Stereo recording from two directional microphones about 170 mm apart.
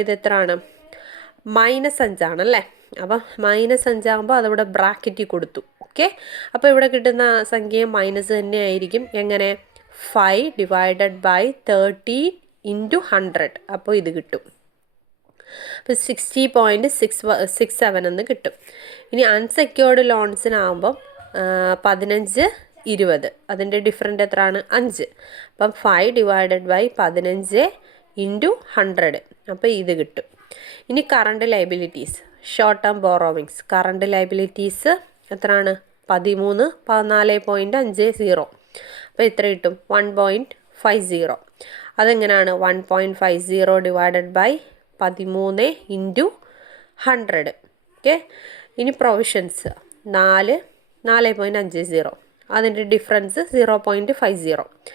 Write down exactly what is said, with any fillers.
ഇത് എത്രയാണ്? മൈനസ് അഞ്ചാണല്ലേ. അപ്പം മൈനസ് അഞ്ചാകുമ്പോൾ അതവിടെ ബ്രാക്കറ്റിൽ കൊടുത്തു. ഓക്കെ, അപ്പോൾ ഇവിടെ കിട്ടുന്ന സംഖ്യ മൈനസ് തന്നെയായിരിക്കും. എങ്ങനെ? Five divided by thirteen into hundred. അപ്പോൾ ഇത് കിട്ടും. അപ്പോൾ sixty point six six seven എന്ന് കിട്ടും. ഇനി അൺസെക്യൂർഡ് ലോൺസിനാകുമ്പം പതിനഞ്ച് ഇരുപത്, അതിൻ്റെ ഡിഫറൻറ്റ് എത്രയാണ്? അഞ്ച്. അപ്പം ഫൈവ് ഡിവൈഡഡ് ബൈ പതിനഞ്ച് ഇൻറ്റു ഹൺഡ്രഡ്. അപ്പോൾ ഇത് കിട്ടും. ഇനി current liabilities, short term borrowings. Current liabilities എത്രയാണ്? പതിമൂന്ന് പതിനാല് പോയിൻറ്റ് അഞ്ച് സീറോ. അപ്പോൾ എത്ര കിട്ടും? One point five zero. അതെങ്ങനെയാണ്? One point five zero divided by പതിമൂന്ന് ഇൻറ്റു ഹൺഡ്രഡ്. ഓക്കെ, ഇനി പ്രൊവിഷൻസ് നാല് നാല് പോയിൻറ്റ് അഞ്ച് സീറോ, അതിൻ്റെ difference zero point five zero.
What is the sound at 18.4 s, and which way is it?
A woman's voice, 30° right (ahead or behind).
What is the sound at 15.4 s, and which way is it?
A woman's voice, 30° right (ahead or behind).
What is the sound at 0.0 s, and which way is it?
A woman's voice, 30° right (ahead or behind).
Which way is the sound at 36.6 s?
30° right (ahead or behind).